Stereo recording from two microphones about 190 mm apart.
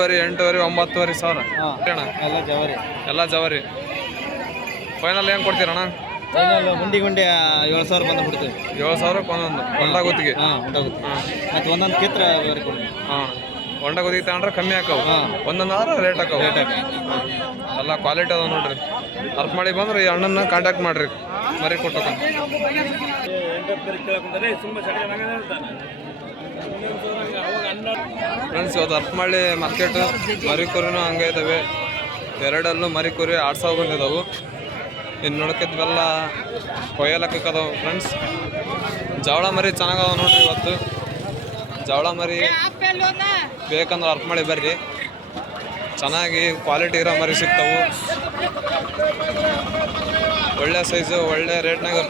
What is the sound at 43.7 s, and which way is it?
A man's voice, centre (ahead or behind).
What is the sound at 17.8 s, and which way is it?
A man's voice, centre (ahead or behind).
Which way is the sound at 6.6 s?
70° left (ahead or behind).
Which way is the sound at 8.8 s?
15° left (ahead or behind).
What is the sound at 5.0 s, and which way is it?
A man's voice, centre (ahead or behind).